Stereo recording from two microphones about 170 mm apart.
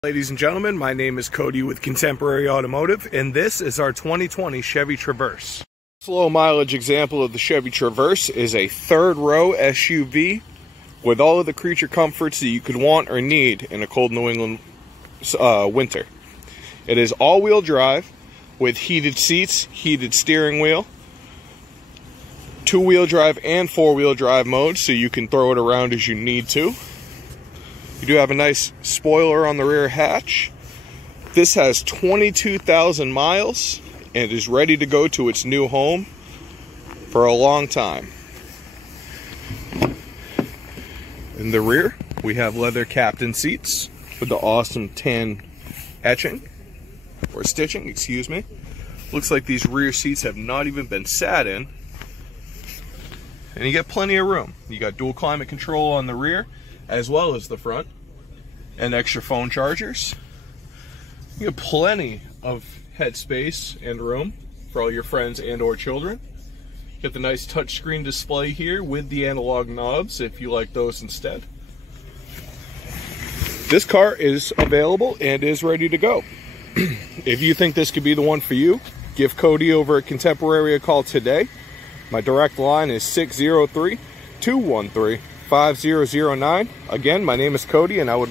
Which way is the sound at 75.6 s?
40° right (ahead or behind).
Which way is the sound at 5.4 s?
Centre (ahead or behind).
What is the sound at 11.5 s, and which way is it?
Speech, 15° right (ahead or behind).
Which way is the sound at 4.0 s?
Centre (ahead or behind).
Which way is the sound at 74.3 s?
20° right (ahead or behind).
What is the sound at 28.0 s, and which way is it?
Speech, 15° right (ahead or behind).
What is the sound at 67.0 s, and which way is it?
Speech, 35° left (ahead or behind).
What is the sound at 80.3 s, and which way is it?
Speech, 15° left (ahead or behind).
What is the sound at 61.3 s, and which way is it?
Speech, 20° left (ahead or behind).